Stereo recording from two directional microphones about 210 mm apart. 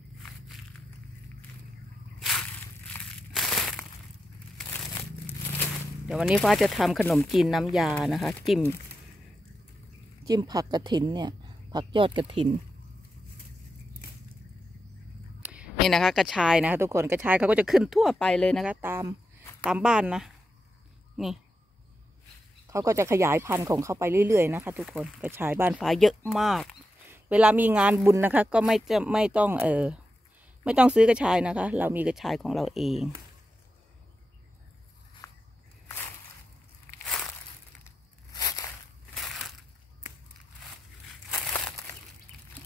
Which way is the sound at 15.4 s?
5° right (ahead or behind).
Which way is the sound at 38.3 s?
20° left (ahead or behind).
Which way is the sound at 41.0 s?
Centre (ahead or behind).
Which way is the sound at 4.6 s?
10° left (ahead or behind).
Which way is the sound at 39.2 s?
Centre (ahead or behind).